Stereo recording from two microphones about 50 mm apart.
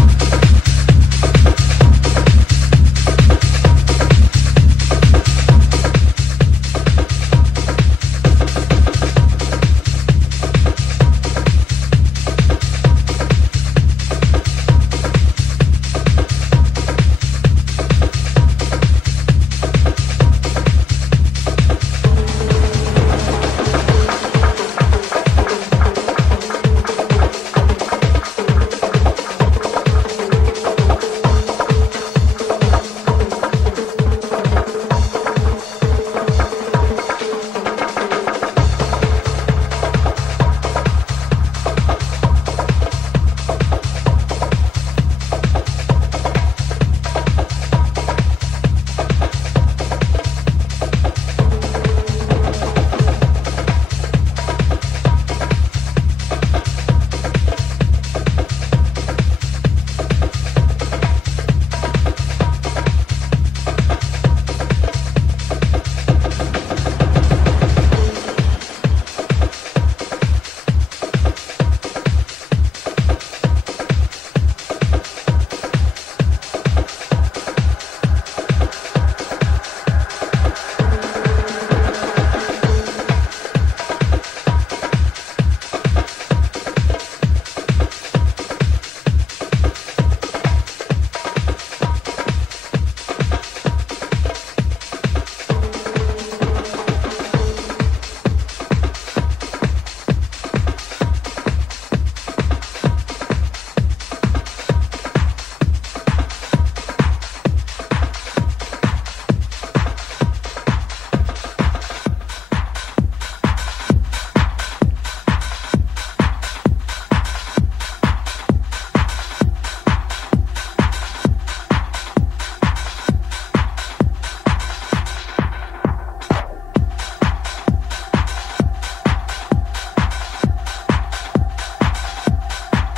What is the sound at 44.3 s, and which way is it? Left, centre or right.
Music, centre.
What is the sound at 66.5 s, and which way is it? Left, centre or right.
Music, centre.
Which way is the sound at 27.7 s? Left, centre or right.
Centre.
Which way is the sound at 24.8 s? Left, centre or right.
Right.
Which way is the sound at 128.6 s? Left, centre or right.
Centre.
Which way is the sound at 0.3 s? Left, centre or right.
Right.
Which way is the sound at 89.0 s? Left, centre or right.
Centre.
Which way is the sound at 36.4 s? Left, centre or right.
Centre.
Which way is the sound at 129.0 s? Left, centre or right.
Centre.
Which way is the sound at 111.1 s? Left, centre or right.
Centre.